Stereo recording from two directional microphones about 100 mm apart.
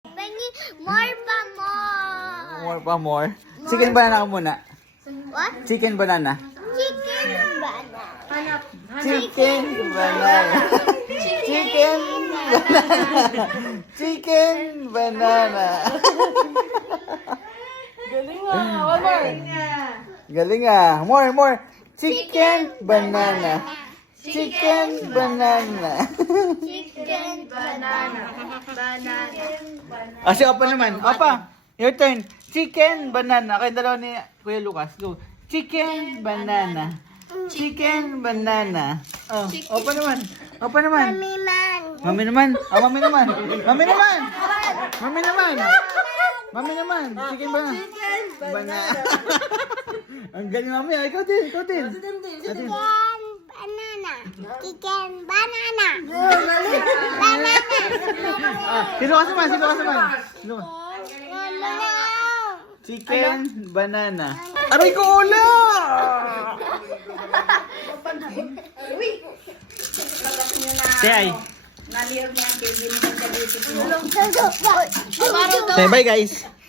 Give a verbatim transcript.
Pengi more pa more. More pa more. more. Chicken banana muna. What? Chicken banana. Chicken banana. Chicken banana. Chicken banana. Chicken banana. Galing ah. One more. Galing ah. More, more. Chicken banana. Chicken banana. Chicken banana. Banana. Ah, si Opa naman. Opa, your turn. Chicken banana. Kayo dalawa ni Kuya Lucas. Go. Chicken banana. Chicken banana. Oh, Opa naman. Opa naman. Mami naman. Mami naman. Oh, mami naman. Mami naman. Mami naman. Mami naman. Chicken banana. Chicken banana. Ang galing mami. Ikaw din. Ikaw din. Chicken banana. Chicken banana. Banana. Ah, sino ka naman? Sino ka naman? Sino ka? Chicken banana. Aray ko ula! Say hi. Say bye guys.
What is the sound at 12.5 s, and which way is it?
A child's voice, 25° left (ahead or behind).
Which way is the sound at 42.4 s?
45° right (ahead or behind).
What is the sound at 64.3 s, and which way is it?
Speech, 25° left (ahead or behind).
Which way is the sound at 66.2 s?
40° left (ahead or behind).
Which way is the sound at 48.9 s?
50° left (ahead or behind).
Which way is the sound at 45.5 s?
5° right (ahead or behind).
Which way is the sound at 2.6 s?
20° left (ahead or behind).